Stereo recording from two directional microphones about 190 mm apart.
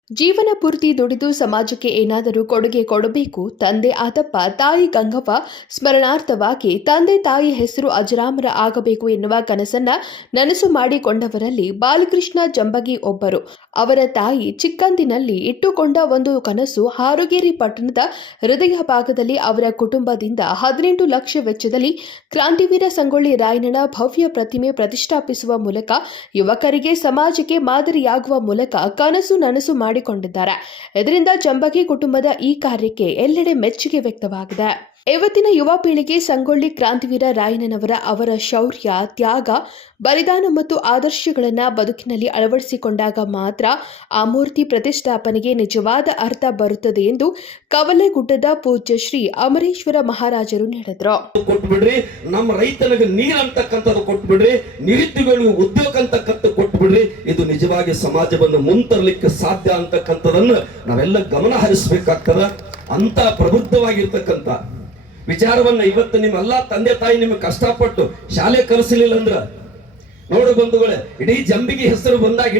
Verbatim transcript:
ಜೀವನ ಪೂರ್ತಿ ದುಡಿದು ಸಮಾಜಕ್ಕೆ ಏನಾದರೂ ಕೊಡುಗೆ ಕೊಡಬೇಕು. ತಂದೆ ಆತಪ್ಪ, ತಾಯಿ ಗಂಗವ್ವ ಸ್ಮರಣಾರ್ಥವಾಗಿ ತಂದೆ ತಾಯಿ ಹೆಸರು ಅಜರಾಮರ ಆಗಬೇಕು ಎನ್ನುವ ಕನಸನ್ನ ನನಸು ಮಾಡಿಕೊಂಡವರಲ್ಲಿ ಬಾಲಕೃಷ್ಣ ಜಂಬಗಿ ಒಬ್ಬರು. ಅವರ ತಾಯಿ ಚಿಕ್ಕಂದಿನಲ್ಲಿ ಇಟ್ಟುಕೊಂಡ ಒಂದು ಕನಸು ಹಾರೋಗೇರಿ ಪಟ್ಟಣದ ಹೃದಯ ಭಾಗದಲ್ಲಿ ಅವರ ಕುಟುಂಬದಿಂದ ಹದಿನೆಂಟು ಲಕ್ಷ ವೆಚ್ಚದಲ್ಲಿ ಕ್ರಾಂತಿವೀರ ಸಂಗೊಳ್ಳಿ ರಾಯಣ್ಣನ ಭವ್ಯ ಪ್ರತಿಮೆ ಪ್ರತಿಷ್ಠಾಪಿಸುವ ಮೂಲಕ ಯುವಕರಿಗೆ ಸಮಾಜಕ್ಕೆ ಮಾದರಿಯಾಗುವ ಮೂಲಕ ಕನಸು ನನಸು ಮಾಡಿ ಕೊಂಡಿದ್ದಾರೆ. ಇದರಿಂದ ಜಂಬಗಿ ಕುಟುಂಬದ ಈ ಕಾರ್ಯಕ್ಕೆ ಎಲ್ಲೆಡೆ ಮೆಚ್ಚುಗೆ ವ್ಯಕ್ತವಾಗಿದೆ. ಇವತ್ತಿನ ಯುವ ಪೀಳಿಗೆ ಸಂಗೊಳ್ಳಿ ಕ್ರಾಂತಿವೀರ ರಾಯಣ್ಣನವರ ಅವರ ಶೌರ್ಯ, ತ್ಯಾಗ, ಬಲಿದಾನ ಮತ್ತು ಆದರ್ಶಗಳನ್ನು ಬದುಕಿನಲ್ಲಿ ಅಳವಡಿಸಿಕೊಂಡಾಗ ಮಾತ್ರ ಆ ಮೂರ್ತಿ ಪ್ರತಿಷ್ಠಾಪನೆಗೆ ನಿಜವಾದ ಅರ್ಥ ಬರುತ್ತದೆ ಎಂದು ಕವಲೆಗುಡ್ಡದ ಪೂಜ್ಯ ಶ್ರೀ ಅಮರೇಶ್ವರ ಮಹಾರಾಜರು ಹೇಳಿದರು. ಕೊಟ್ಬಿಡ್ರಿ, ನಮ್ಮ ರೈತನಿಗೆ ನೀರು ಅಂತಕ್ಕಂಥದ್ದು ಕೊಟ್ಬಿಡ್ರಿ, ನಿರುದ್ಯೋಗಿಗಳಿಗೆ ಉದ್ಯೋಗ ಅಂತಕ್ಕಂಥ ಕೊಟ್ಬಿಡ್ರಿ, ಇದು ನಿಜವಾಗಿ ಸಮಾಜವನ್ನು ಮುಂತರಲಿಕ್ಕೆ ಸಾಧ್ಯ ಅಂತಕ್ಕಂಥದನ್ನು ನಾವೆಲ್ಲ ಗಮನ ಹರಿಸಬೇಕಾಗ್ತದ. ಅಂತ ಪ್ರಬುದ್ಧವಾಗಿರ್ತಕ್ಕಂಥ ವಿಚಾರವನ್ನ ಇವತ್ತು ನಿಮ್ಮೆಲ್ಲ ತಂದೆ ತಾಯಿ ನಿಮಗೆ ಕಷ್ಟಪಟ್ಟು ಶಾಲೆ ಕಲಿಸಲಿಲ್ಲ ಅಂದ್ರ ನೋಡು ಬಂಧುಗಳೇ, ಇಡೀ ಜಂಬಗಿ ಹೆಸರು ಬಂದಾಗ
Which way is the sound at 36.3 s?
30° left (ahead or behind).